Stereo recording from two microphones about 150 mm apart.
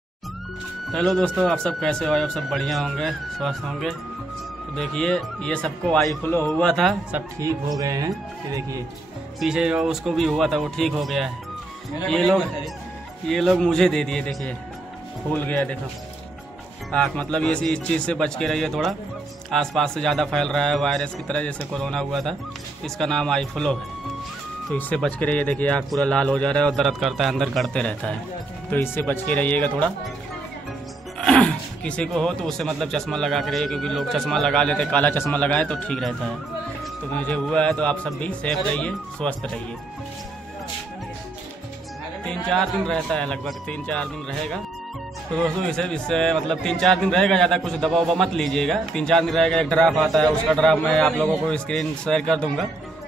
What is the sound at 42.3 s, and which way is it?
A man's voice, 5° left (ahead or behind).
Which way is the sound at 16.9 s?
5° left (ahead or behind).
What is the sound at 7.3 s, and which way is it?
Music, 20° right (ahead or behind).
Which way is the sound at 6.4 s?
5° left (ahead or behind).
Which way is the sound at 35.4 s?
10° left (ahead or behind).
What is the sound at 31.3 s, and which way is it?
Speech, 5° left (ahead or behind).